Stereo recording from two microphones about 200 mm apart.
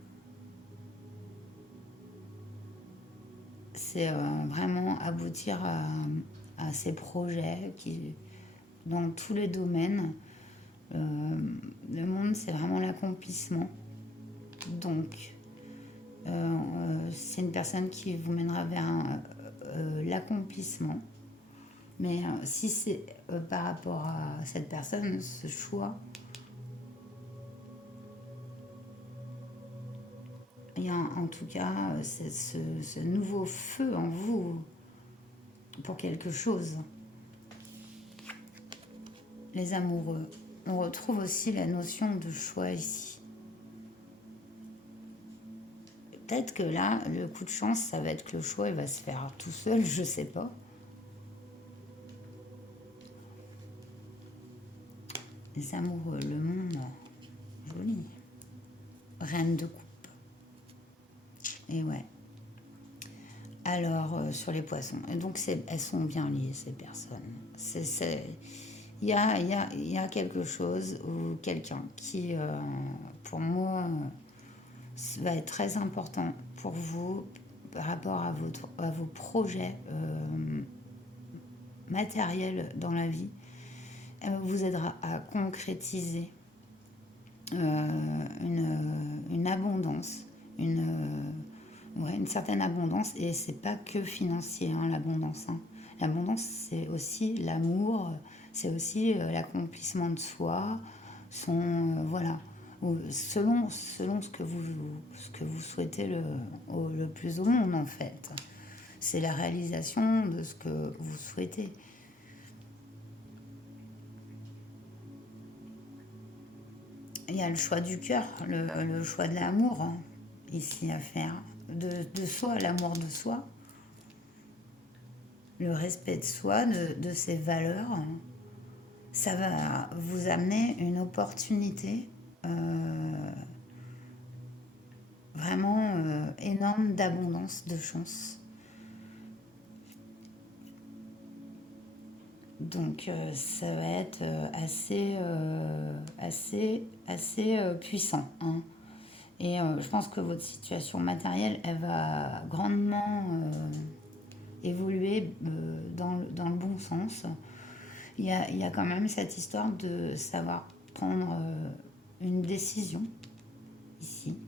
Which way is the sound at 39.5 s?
40° left (ahead or behind).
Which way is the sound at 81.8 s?
35° left (ahead or behind).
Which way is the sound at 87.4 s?
35° left (ahead or behind).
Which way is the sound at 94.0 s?
35° left (ahead or behind).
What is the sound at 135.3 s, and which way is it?
Speech, 40° left (ahead or behind).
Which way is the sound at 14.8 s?
35° left (ahead or behind).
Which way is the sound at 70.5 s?
35° left (ahead or behind).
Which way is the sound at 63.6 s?
35° left (ahead or behind).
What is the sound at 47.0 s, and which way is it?
Speech, 35° left (ahead or behind).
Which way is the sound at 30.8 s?
40° left (ahead or behind).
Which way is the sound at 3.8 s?
35° left (ahead or behind).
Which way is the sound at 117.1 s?
40° left (ahead or behind).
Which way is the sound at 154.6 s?
35° left (ahead or behind).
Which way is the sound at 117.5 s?
40° left (ahead or behind).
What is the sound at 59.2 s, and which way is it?
Speech, 40° left (ahead or behind).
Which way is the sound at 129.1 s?
40° left (ahead or behind).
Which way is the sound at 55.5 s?
35° left (ahead or behind).